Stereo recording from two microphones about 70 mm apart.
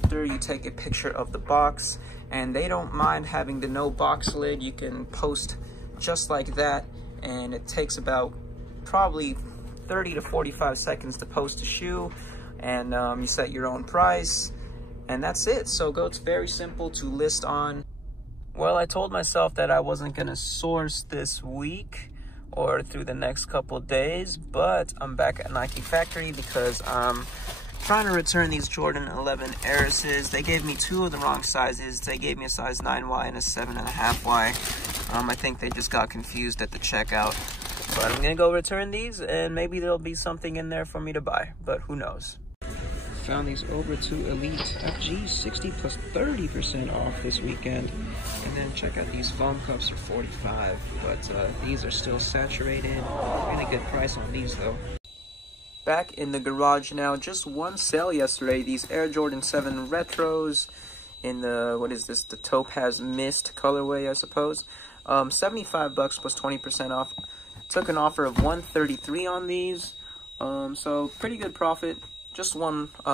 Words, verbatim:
After you take a picture of the box, and they don't mind having the no box lid. You can post just like that, and it takes about probably thirty to forty-five seconds to post a shoe, and um, you set your own price, and that's it. So go, it's very simple to list on. Well, I told myself that I wasn't gonna source this week or through the next couple days, but I'm back at Nike Factory because I'm trying to return these Jordan eleven Airises. They gave me two of the wrong sizes. They gave me a size nine Y and a seven and a half Y. Um, I think they just got confused at the checkout. But I'm gonna go return these, and maybe there'll be something in there for me to buy, but who knows. Found these Obra two Elite F G sixty plus thirty percent off this weekend. And then check out these foam cups for forty-five, but uh, these are still saturated. Really good price on these though. Back in the garage now, just one sale yesterday. These Air Jordan seven Retros in the, what is this, the Topaz Mist colorway, I suppose. Um, seventy-five bucks plus twenty percent off. Took an offer of one thirty-three on these, um, so pretty good profit. Just one. Uh,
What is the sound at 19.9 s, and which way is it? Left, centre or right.
Speech, left.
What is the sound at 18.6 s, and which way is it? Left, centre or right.
Speech, left.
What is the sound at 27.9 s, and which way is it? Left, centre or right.
Speech, left.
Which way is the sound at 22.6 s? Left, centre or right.
Left.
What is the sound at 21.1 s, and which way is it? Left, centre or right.
Speech, left.